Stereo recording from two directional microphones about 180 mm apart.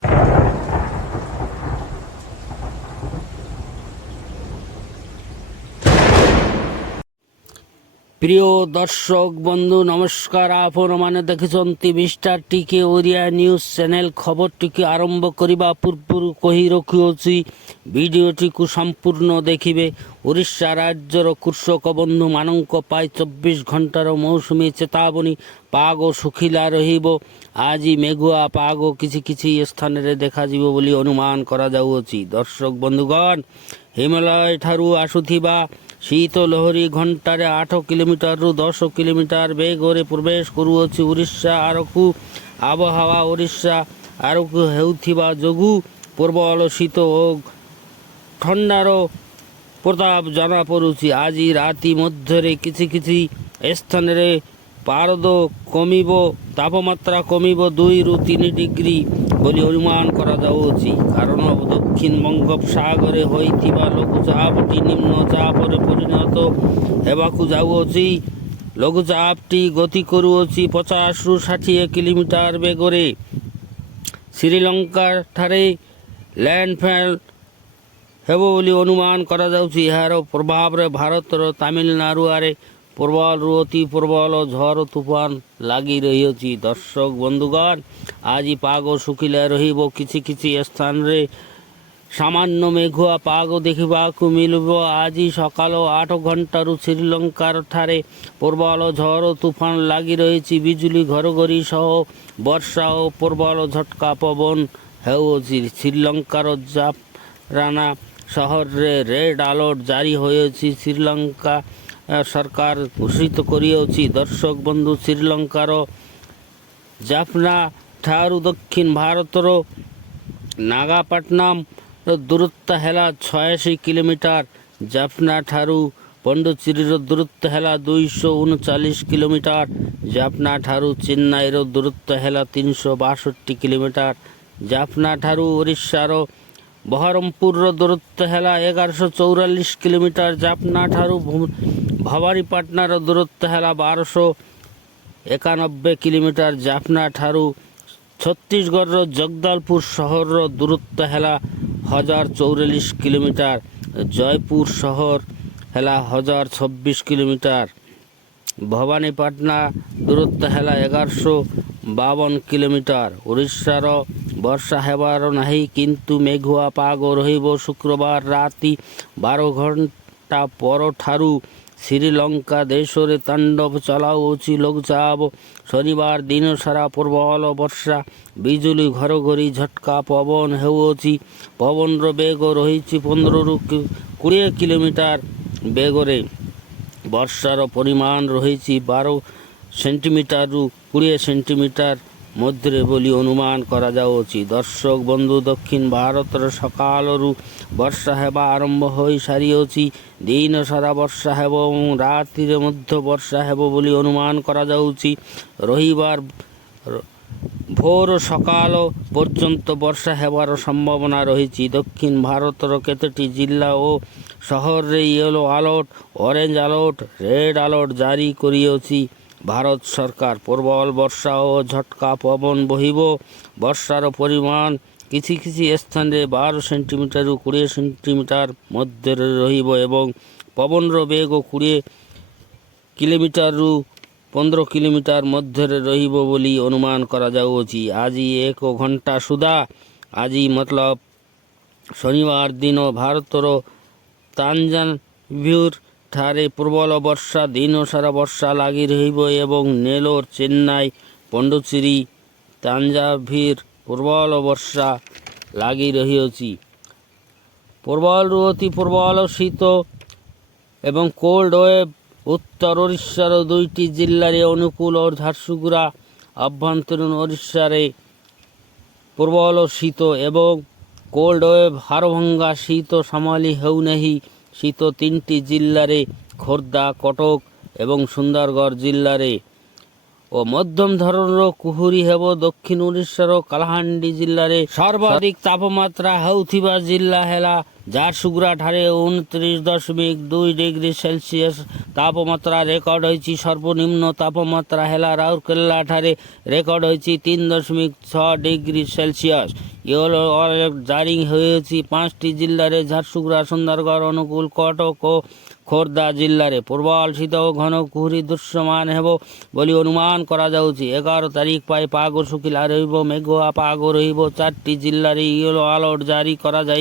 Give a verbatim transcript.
প্রিয় দর্শক বন্ধু নমস্কার, ଆପଣମାନେ ଦେଖିଛନ୍ତି ମିଷ୍ଟର ଟିକେ ଓଡ଼ିଆ ନ୍ୟୁଜ୍ ଚ୍ୟାନେଲ। ଖବରଟିକୁ ଆରମ୍ଭ କରିବା ପୂର୍ବରୁ କହି ରଖୁଅଛି, ଭିଡ଼ିଓଟିକୁ ସମ୍ପୂର୍ଣ୍ଣ ଦେଖିବେ। ଓଡ଼ିଶା ରାଜ୍ୟର କୃଷକ ବନ୍ଧୁମାନଙ୍କ ପାଇଁ ଚବିଶ ଘଣ୍ଟାର ମୌସୁମୀ ଚେତାବନୀ। ପାଗ ଶୁଖିଲା ରହିବ। ଆଜି ମେଘୁଆ ପାଗ କିଛି କିଛି ସ୍ଥାନରେ ଦେଖାଯିବ ବୋଲି ଅନୁମାନ କରାଯାଉଅଛି। ଦର୍ଶକ ବନ୍ଧୁଗଣ, ହିମାଳୟ ଠାରୁ ଆସୁଥିବା ଶୀତ ଲହରୀ ଘଣ୍ଟାରେ ଆଠ କିଲୋମିଟରରୁ ଦଶ କିଲୋମିଟର ବେଗରେ ପ୍ରବେଶ କରୁଅଛି ଓଡ଼ିଶା ଆଡ଼କୁ। ଆବହାୱା ଓଡ଼ିଶା ଆଡ଼କୁ ହେଉଥିବା ଯୋଗୁଁ ପ୍ରବଳ ଶୀତ ଓ ଥଣ୍ଡାର ପ୍ରତାପ ଜଣାପଡ଼ୁଛି। ଆଜି ରାତି ମଧ୍ୟରେ କିଛି କିଛି ସ୍ଥାନରେ ପାରଦ କମିବ, ତାପମାତ୍ରା କମିବ ଦୁଇରୁ ତିନି ଡିଗ୍ରୀ ବୋଲି ଅନୁମାନ କରାଯାଉଅଛି। କାରଣ ଦକ୍ଷିଣ ବଙ୍ଗୋପସାଗରରେ ହୋଇଥିବା ଲଘୁଚାପଟି ନିମ୍ନଚାପରେ ପରିଣତ ହେବାକୁ ଯାଉଅଛି। ଲଘୁଚାପଟି ଗତି କରୁଅଛି ପଚାଶରୁ ଷାଠିଏ କିଲୋମିଟର ବେଗରେ। ଶ୍ରୀଲଙ୍କା ଠାରେ ଲ୍ୟାଣ୍ଡଫଲ୍ ହେବ ବୋଲି ଅନୁମାନ କରାଯାଉଛି। ଏହାର ପ୍ରଭାବରେ ଭାରତର ତାମିଲନାଡୁ ଆଡ଼େ ପ୍ରବଳରୁ ଅତି ପ୍ରବଳ ଝଡ଼ ତୁଫାନ ଲାଗି ରହିଅଛି। ଦର୍ଶକ ବନ୍ଧୁଗଣ, ଆଜି ପାଗ ଶୁଖିଲା ରହିବ। କିଛି କିଛି ସ୍ଥାନରେ ସାମାନ୍ୟ ମେଘୁଆ ପାଗ ଦେଖିବାକୁ ମିଳିବ। ଆଜି ସକାଳ ଆଠ ଘଣ୍ଟାରୁ ଶ୍ରୀଲଙ୍କାର ଠାରେ ପ୍ରବଳ ଝଡ଼ ତୁଫାନ ଲାଗି ରହିଛି। ବିଜୁଳି ଘଡ଼ଘଡ଼ି ସହ ବର୍ଷା ଓ ପ୍ରବଳ ଝଟକା ପବନ ହେଉଅଛି। ଶ୍ରୀଲଙ୍କାର ଜାଫରାନା ସହରରେ ରେଡ୍ ଆଲର୍ଟ ଜାରି ହୋଇଅଛି। ଶ୍ରୀଲଙ୍କା ସରକାର ଘୋଷିତ କରିଅଛି। ଦର୍ଶକ ବନ୍ଧୁ, ଶ୍ରୀଲଙ୍କାର ଜାଫନା ଠାରୁ ଦକ୍ଷିଣ ଭାରତର ନାଗାପାଟନାମର ଦୂରତ୍ୱ ହେଲା ଛୟାଅଶୀ କିଲୋମିଟର। ଜାଫନା ଠାରୁ ପଣ୍ଡୁଚେରୀର ଦୂରତ୍ୱ ହେଲା ଦୁଇଶହ ଅଣଚାଳିଶ କିଲୋମିଟର। ଜାଫନା ଠାରୁ ଚେନ୍ନାଇର ଦୂରତ୍ୱ ହେଲା ତିନିଶହ ବାଷଠି କିଲୋମିଟର। ଜାଫନା ଠାରୁ ଓଡ଼ିଶାର ବହରମପୁରର ଦୂରତ୍ୱ ହେଲା ଏଗାରଶହ ଚଉରାଳିଶ କିଲୋମିଟର। ଜାଫନା ଠାରୁ ଭବାନୀପାଟଣାର ଦୂରତ୍ୱ ହେଲା ବାରଶହ ଏକାନବେ କିଲୋମିଟର। ଜାଫନା ଠାରୁ ଛତିଶଗଡ଼ର ଜଗଦଲପୁର ସହରର ଦୂରତ୍ୱ ହେଲା ହଜାର ଚଉରାଳିଶ କିଲୋମିଟର। ଜୟପୁର ସହର ହେଲା ହଜାର ଛବିଶ କିଲୋମିଟର। ଭବାନୀପାଟଣା ଦୂରତ୍ୱ ହେଲା ଏଗାରଶହ ବାବନ କିଲୋମିଟର। ଓଡ଼ିଶାର ବର୍ଷା ହେବାର ନାହିଁ, କିନ୍ତୁ ମେଘୁଆ ପାଗ ରହିବ। ଶୁକ୍ରବାର ରାତି ବାର ଘଣ୍ଟା ପରଠାରୁ শ্রীলঙ্কা দেশরে তাণ্ডব চলাউচি লঘুচাপ শনিবার দিন সারা প্রবল বর্ষা বিজুলি ঘরঘরি ঝটকা পবন ହେଉଅଛି ପବନର ବେଗ ରହିଛି ପନ୍ଦରରୁ କୋଡ଼ିଏ କିଲୋମିଟର ବେଗରେ ବର୍ଷାର ପରିମାଣ ରହିଛି ବାର ସେଣ୍ଟିମିଟରରୁ କୋଡ଼ିଏ ସେଣ୍ଟିମିଟର ମଧ୍ୟରେ ବୋଲି ଅନୁମାନ କରାଯାଉଛି। ଦର୍ଶକ ବନ୍ଧୁ ଦକ୍ଷିଣ ଭାରତର ସକାଳରୁ ବର୍ଷା ହେବା ଆରମ୍ଭ ହୋଇସାରିଅଛି। ଦିନ ସାରା ବର୍ଷା ହେବ ଏବଂ ରାତିରେ ମଧ୍ୟ ବର୍ଷା ହେବ ବୋଲି ଅନୁମାନ କରାଯାଉଛି। ରବିବାର ଭୋର ସକାଳ ପର୍ଯ୍ୟନ୍ତ ବର୍ଷା ହେବାର ସମ୍ଭାବନା ରହିଛି। ଦକ୍ଷିଣ ଭାରତର କେତୋଟି ଜିଲ୍ଲା ଓ ସହରରେ yellow alert orange alert red alert ଜାରି କରିଅଛି ଭାରତ ସରକାର। ପ୍ରବଳ ବର୍ଷା ଓ ଝଟକା ପବନ ବହିବ। ବର୍ଷାର ପରିମାଣ କିଛି କିଛି ସ୍ଥାନରେ ବାର ସେଣ୍ଟିମିଟରରୁ କୋଡ଼ିଏ ସେଣ୍ଟିମିଟର ମଧ୍ୟରେ ରହିବ ଏବଂ ପବନର ବେଗ କୋଡ଼ିଏ କିଲୋମିଟରରୁ ପନ୍ଦର କିଲୋମିଟର ମଧ୍ୟରେ ରହିବ ବୋଲି ଅନୁମାନ କରାଯାଉଛି। ଆଜି ଏକ ଘଣ୍ଟା ସୁଦ୍ଧା ଆଜି ମତଲବ ଶନିବାର ଦିନ ଭାରତର ତାଞ୍ଜାଭୁର ଠାରେ ପ୍ରବଳ ବର୍ଷା ଦିନ ସାରା ବର୍ଷା ଲାଗି ରହିବ ଏବଂ ନେଲୋର ଚେନ୍ନାଇ ପଣ୍ଡୁଚେରୀ ତାଞ୍ଜାଭୁର ପ୍ରବଳ ବର୍ଷା ଲାଗି ରହିଅଛି। ପ୍ରବଳରୁ ଅତି ପ୍ରବଳ ଶୀତ ଏବଂ କୋଲ୍ଡ ୱେଭ୍ ଉତ୍ତର ଓଡ଼ିଶାର ଦୁଇଟି ଜିଲ୍ଲାରେ ଅନୁଗୁଳ ଓ ଝାରସୁଗୁଡ଼ା ଆଭ୍ୟନ୍ତରୀଣ ଓଡ଼ିଶାରେ ପ୍ରବଳ ଶୀତ ଏବଂ କୋଲ୍ଡ ୱେଭ୍ ହାଡ଼ଭଙ୍ଗା ଶୀତ ସମ୍ଭାଳି ହେଉନାହିଁ। ଶୀତ ତିନିଟି ଜିଲ୍ଲାରେ ଖୋର୍ଦ୍ଧା କଟକ ଏବଂ ସୁନ୍ଦରଗଡ଼ ଜିଲ୍ଲାରେ ଓ ମଧ୍ୟମ ଧରଣର କୁହୁଡ଼ି ହେବ। ଦକ୍ଷିଣ ଓଡ଼ିଶାର କଳାହାଣ୍ଡି ଜିଲ୍ଲାରେ ସର୍ବାଧିକ ତାପମାତ୍ରା ହେଉଥିବା ଜିଲ୍ଲା ହେଲା ଝାରସୁଗୁଡ଼ା ଠାରେ ଉନତିରିଶ ଦଶମିକ ଦୁଇ ଡିଗ୍ରୀ ସେଲସିୟସ୍ ତାପମାତ୍ରା ରେକର୍ଡ ହୋଇଛି। ସର୍ବନିମ୍ନ ତାପମାତ୍ରା ହେଲା ରାଉରକେଲା ଠାରେ ରେକର୍ଡ ହୋଇଛି ତିନି ଦଶମିକ ଛଅ ଡିଗ୍ରୀ ସେଲସିୟସ୍। ୟେଲୋ ଆଲର୍ଟ ଜାରି ହୋଇଛି ପାଞ୍ଚଟି ଜିଲ୍ଲାରେ ଝାରସୁଗୁଡ଼ା ସୁନ୍ଦରଗଡ଼ ଅନୁଗୁଳ କଟକ ଓ ଖୋର୍ଦ୍ଧା ଜିଲ୍ଲାରେ ପ୍ରବଳ ଶୀତ ଓ ଘନ କୁହୁଡ଼ି ଦୃଶ୍ୟମାନ ହେବ ବୋଲି ଅନୁମାନ କରାଯାଉଛି। ଏଗାର ତାରିଖ ପାଇଁ ପାଗ ଶୁଖିଲା ରହିବ, ମେଘୁଆ ପାଗ ରହିବ। ଚାରିଟି ଜିଲ୍ଲାରେ ୟେଲୋ ଆଲର୍ଟ ଜାରି କରାଯାଇ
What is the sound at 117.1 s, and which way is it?
Speech, 50° right (ahead or behind).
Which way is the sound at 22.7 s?
45° right (ahead or behind).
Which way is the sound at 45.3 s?
45° right (ahead or behind).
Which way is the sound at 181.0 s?
45° right (ahead or behind).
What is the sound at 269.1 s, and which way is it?
Speech, 30° right (ahead or behind).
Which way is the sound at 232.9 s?
35° right (ahead or behind).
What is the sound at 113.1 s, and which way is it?
Speech, 50° right (ahead or behind).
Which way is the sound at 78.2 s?
45° right (ahead or behind).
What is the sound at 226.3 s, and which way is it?
Speech, 40° right (ahead or behind).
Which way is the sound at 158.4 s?
50° right (ahead or behind).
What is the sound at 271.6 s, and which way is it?
Speech, 30° right (ahead or behind).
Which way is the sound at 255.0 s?
50° right (ahead or behind).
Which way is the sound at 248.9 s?
40° right (ahead or behind).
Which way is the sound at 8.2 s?
45° right (ahead or behind).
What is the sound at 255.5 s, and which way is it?
Speech, 30° right (ahead or behind).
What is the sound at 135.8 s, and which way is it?
Speech, 45° right (ahead or behind).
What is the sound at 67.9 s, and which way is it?
Speech, 45° right (ahead or behind).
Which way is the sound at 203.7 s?
45° right (ahead or behind).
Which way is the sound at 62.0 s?
40° right (ahead or behind).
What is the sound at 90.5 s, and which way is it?
A man's voice, 45° right (ahead or behind).